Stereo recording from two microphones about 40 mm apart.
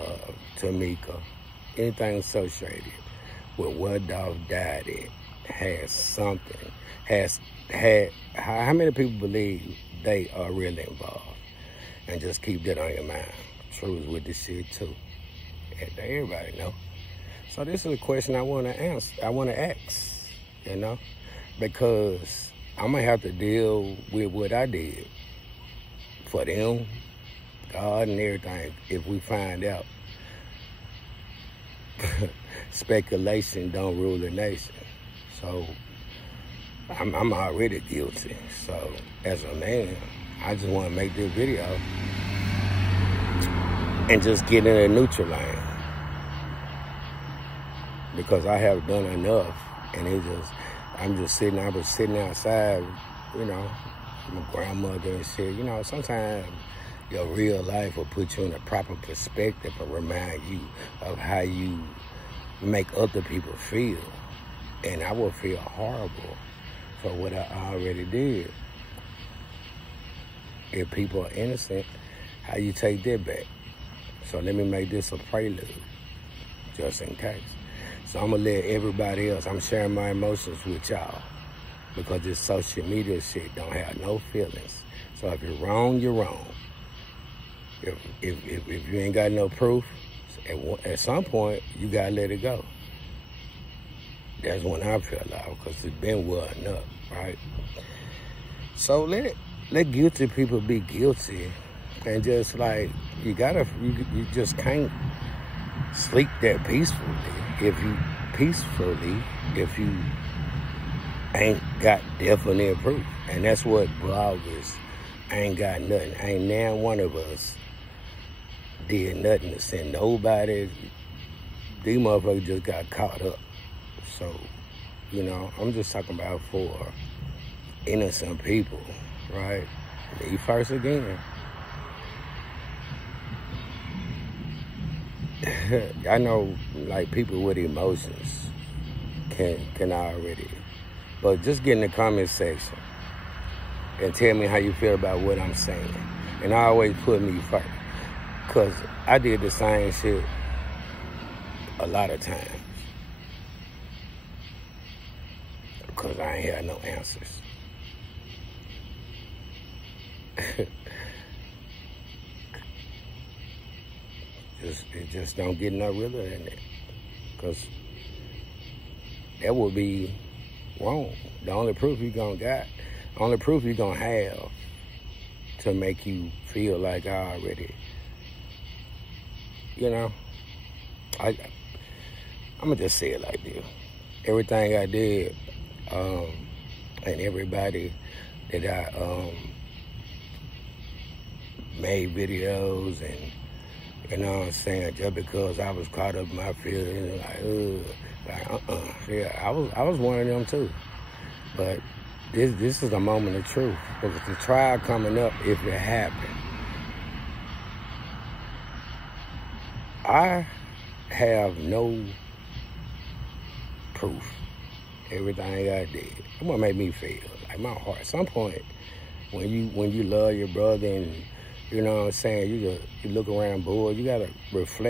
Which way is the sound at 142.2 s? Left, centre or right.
Left.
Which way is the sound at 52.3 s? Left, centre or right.
Left.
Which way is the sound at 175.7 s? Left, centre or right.
Left.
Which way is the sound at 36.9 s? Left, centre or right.
Left.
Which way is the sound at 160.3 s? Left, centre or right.
Left.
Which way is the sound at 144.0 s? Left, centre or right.
Left.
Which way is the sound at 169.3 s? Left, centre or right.
Left.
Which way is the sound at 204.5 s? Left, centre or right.
Left.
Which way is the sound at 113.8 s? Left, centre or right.
Left.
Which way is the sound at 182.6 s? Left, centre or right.
Left.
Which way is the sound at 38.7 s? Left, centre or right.
Left.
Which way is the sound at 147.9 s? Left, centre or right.
Left.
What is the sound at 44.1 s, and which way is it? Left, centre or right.
Speech, left.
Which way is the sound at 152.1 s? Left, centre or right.
Left.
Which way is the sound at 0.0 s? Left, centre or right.
Left.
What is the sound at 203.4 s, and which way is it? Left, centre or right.
Speech, left.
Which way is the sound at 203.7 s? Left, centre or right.
Right.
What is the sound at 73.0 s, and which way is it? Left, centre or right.
Speech, left.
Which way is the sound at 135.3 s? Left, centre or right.
Left.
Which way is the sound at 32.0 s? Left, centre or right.
Left.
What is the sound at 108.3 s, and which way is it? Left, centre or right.
Speech, left.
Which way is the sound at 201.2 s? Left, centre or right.
Left.